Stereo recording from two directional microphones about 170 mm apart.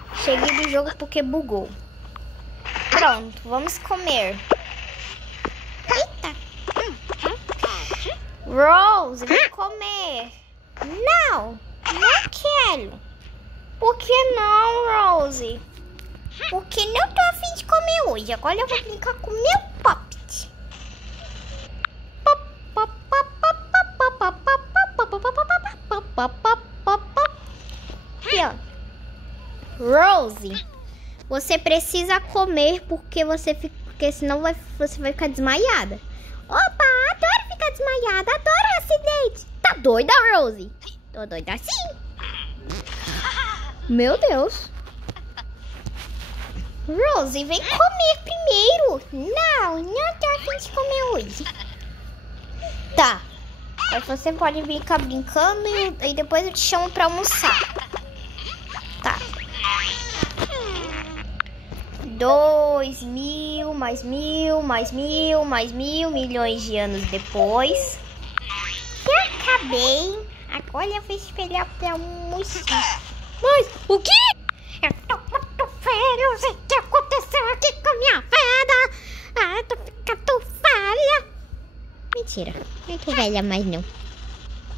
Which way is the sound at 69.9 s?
10° left (ahead or behind).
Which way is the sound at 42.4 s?
5° left (ahead or behind).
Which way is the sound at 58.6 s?
Centre (ahead or behind).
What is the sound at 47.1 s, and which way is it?
A child's voice, 5° right (ahead or behind).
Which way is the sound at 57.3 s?
Centre (ahead or behind).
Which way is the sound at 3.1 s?
20° right (ahead or behind).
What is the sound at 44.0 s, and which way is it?
A woman's voice, 15° left (ahead or behind).